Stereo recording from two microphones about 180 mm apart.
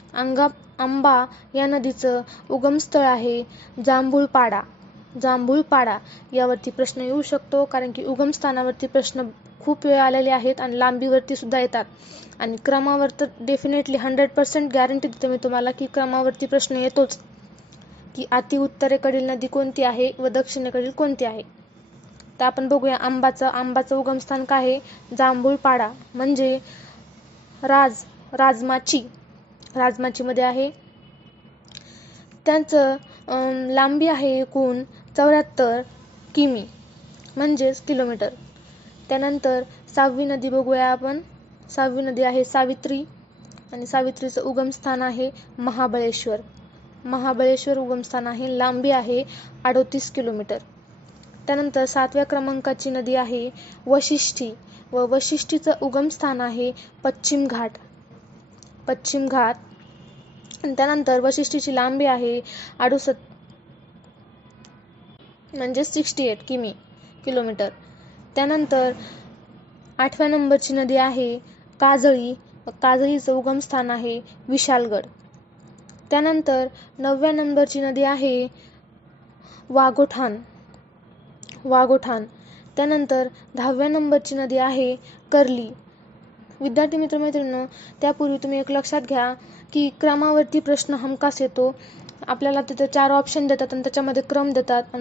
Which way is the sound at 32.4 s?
20° left (ahead or behind).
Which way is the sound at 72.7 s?
20° left (ahead or behind).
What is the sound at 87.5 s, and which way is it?
A woman's voice, 45° left (ahead or behind).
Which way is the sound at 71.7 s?
45° left (ahead or behind).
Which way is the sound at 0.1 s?
55° left (ahead or behind).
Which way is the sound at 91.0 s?
35° left (ahead or behind).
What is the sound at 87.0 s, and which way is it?
A woman's voice, 25° left (ahead or behind).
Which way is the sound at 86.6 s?
45° left (ahead or behind).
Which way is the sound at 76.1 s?
20° left (ahead or behind).